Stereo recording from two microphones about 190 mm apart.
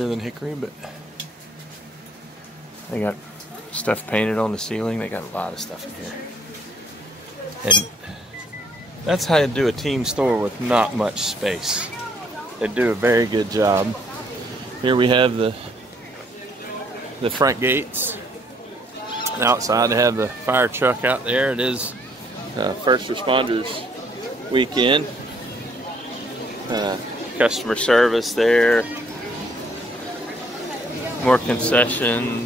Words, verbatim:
than hickory, but they got stuff painted on the ceiling. They got a lot of stuff in here. And that's how you do a team store with not much space. They do a very good job. Here we have the the front gates. And outside they have the fire truck out there. It is uh, first responders weekend. Uh, customer service there. More concessions.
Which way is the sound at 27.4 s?
Centre (ahead or behind).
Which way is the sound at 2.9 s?
10° left (ahead or behind).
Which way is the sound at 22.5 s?
20° right (ahead or behind).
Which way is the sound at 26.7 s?
20° right (ahead or behind).